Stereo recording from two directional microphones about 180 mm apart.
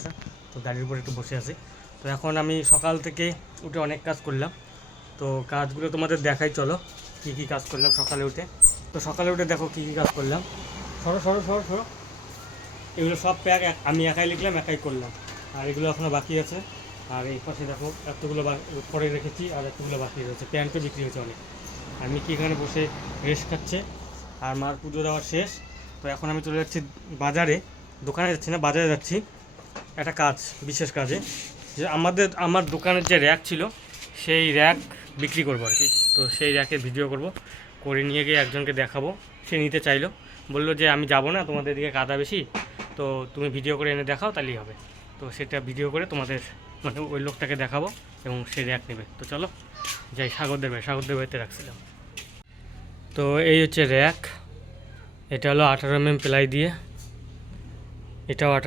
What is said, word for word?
তো গাড়ির উপর একটু বসে আছি। তো এখন আমি সকাল থেকে উঠে অনেক কাজ করলাম, তো কাজগুলো তোমাদের দেখাই চলো কী কী কাজ করলাম সকালে উঠে। তো সকালে উঠে দেখো কী কী কাজ করলাম, সরো সরো সরো সরো এগুলো সব প্যাক আমি একাই লিখলাম, একাই করলাম, আর এগুলো এখনও বাকি আছে। আর এই পাশে দেখো এতগুলো পরে রেখেছি আর এতগুলো বাকি রয়েছে, প্যান্টও বিক্রি হয়েছে অনেক। আর মিকি এখানে বসে রেস্ট খাচ্ছে, আর মার পুজো দেওয়া শেষ। তো এখন আমি চলে যাচ্ছি বাজারে, দোকানে যাচ্ছি না বাজারে যাচ্ছি একটা কাজ, বিশেষ কাজে, যে আমাদের আমার দোকানের যে র্যাক ছিল সেই র্যাক বিক্রি করবো আর কি। তো সেই র্যাকের ভিডিও করব, করে নিয়ে গিয়ে একজনকে দেখাবো, সে নিতে চাইলো, বললো যে আমি যাব না, তোমাদের দিকে কাদা বেশি, তো তুমি ভিডিও করে এনে দেখাও তাহলেই হবে। তো সেটা ভিডিও করে তোমাদের মানে ওই লোকটাকে দেখাবো এবং সে র্যাক নেবে। তো চলো যাই, সাগরদের ভাই সাগরদের বাড়িতে রাখছিলাম। তো এই হচ্ছে র্যাক, এটা হলো আঠারো এম এম প্লাই দিয়ে, এটাও আঠারো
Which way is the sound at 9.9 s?
25° left (ahead or behind).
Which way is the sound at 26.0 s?
5° left (ahead or behind).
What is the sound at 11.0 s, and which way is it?
A man's voice, 35° left (ahead or behind).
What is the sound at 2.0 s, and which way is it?
Speech, 10° left (ahead or behind).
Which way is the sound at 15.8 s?
40° left (ahead or behind).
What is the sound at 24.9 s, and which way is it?
Speech, 40° left (ahead or behind).